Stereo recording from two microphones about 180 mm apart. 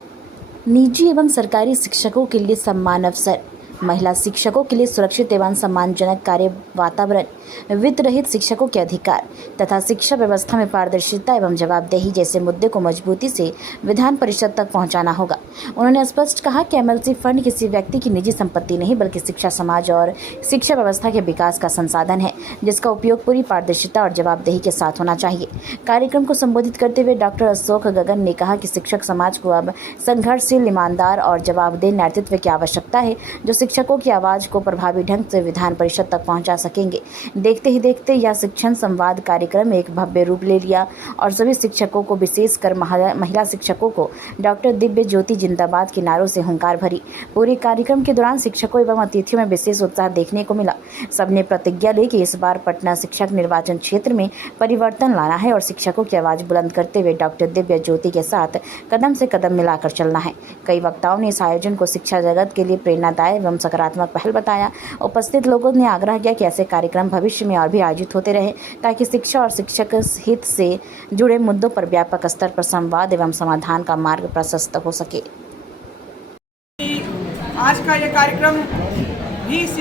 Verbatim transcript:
निजी एवं सरकारी शिक्षकों के लिए समान अवसर, महिला शिक्षकों के लिए सुरक्षित एवं सम्मानजनक कार्य वातावरण, वित्त रहित शिक्षकों के अधिकार तथा शिक्षा व्यवस्था में पारदर्शिता एवं जवाबदेही जैसे मुद्दे को मजबूती से विधान परिषद तक पहुंचाना होगा। उन्होंने स्पष्ट कहा कि एमएलसी फंड किसी व्यक्ति की निजी संपत्ति नहीं बल्कि शिक्षा समाज और शिक्षा व्यवस्था के विकास का संसाधन है, जिसका उपयोग पूरी पारदर्शिता और जवाबदेही के साथ होना चाहिए। कार्यक्रम को संबोधित करते हुए डॉक्टर अशोक गगन ने कहा कि शिक्षक समाज को अब संघर्षशील, ईमानदार और जवाबदेह नेतृत्व की आवश्यकता है, जो शिक्षकों की आवाज को प्रभावी ढंग से विधान परिषद तक पहुंचा सकेंगे। देखते ही देखते यह शिक्षण संवाद कार्यक्रम एक भव्य रूप ले लिया और सभी शिक्षकों को, विशेषकर महिला शिक्षकों को डॉक्टर दिव्य ज्योति जिंदाबाद के नारों से हुंकार भरी। पूरे कार्यक्रम के दौरान शिक्षकों एवं अतिथियों में विशेष उत्साह देखने को मिला। सबने प्रतिज्ञा ली कि इस बार पटना शिक्षक निर्वाचन क्षेत्र में परिवर्तन लाना है और शिक्षकों की आवाज बुलंद करते हुए डॉक्टर दिव्य ज्योति के साथ कदम से कदम मिलाकर चलना है। कई वक्ताओं ने इस आयोजन को शिक्षा जगत के लिए प्रेरणादायक एवं सकारात्मक पहल बताया। उपस्थित लोगों ने आग्रह किया कि ऐसे कार्यक्रम भविष्य में और भी आयोजित होते रहे, ताकि शिक्षा और शिक्षक हित से जुड़े मुद्दों पर व्यापक स्तर पर संवाद एवं समाधान का मार्ग प्रशस्त हो सके। आज का यह कार्यक्रम भी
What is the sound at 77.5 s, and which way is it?
A woman's voice, 10° left (ahead or behind).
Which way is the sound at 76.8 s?
5° left (ahead or behind).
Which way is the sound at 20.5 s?
10° right (ahead or behind).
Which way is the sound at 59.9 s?
10° right (ahead or behind).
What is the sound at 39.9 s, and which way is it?
A woman's voice, 10° right (ahead or behind).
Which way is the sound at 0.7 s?
15° right (ahead or behind).